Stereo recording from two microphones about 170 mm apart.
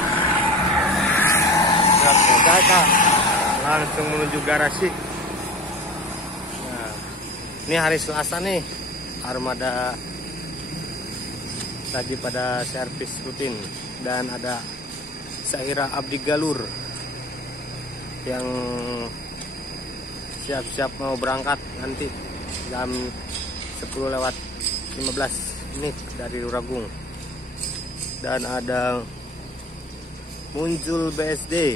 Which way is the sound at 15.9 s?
25° left (ahead or behind).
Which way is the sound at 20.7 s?
20° left (ahead or behind).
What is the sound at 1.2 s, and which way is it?
Vehicle, 15° left (ahead or behind).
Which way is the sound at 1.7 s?
35° left (ahead or behind).